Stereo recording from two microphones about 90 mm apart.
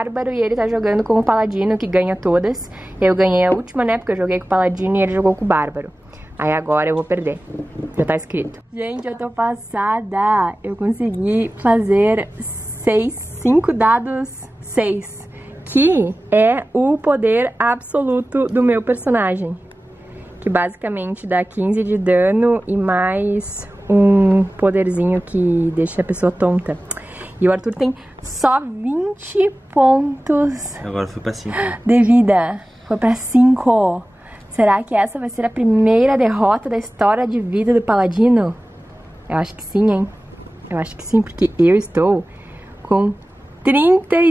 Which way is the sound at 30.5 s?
40° right (ahead or behind).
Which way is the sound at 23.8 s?
25° right (ahead or behind).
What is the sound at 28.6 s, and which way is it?
Speech, 20° right (ahead or behind).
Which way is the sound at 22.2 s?
20° right (ahead or behind).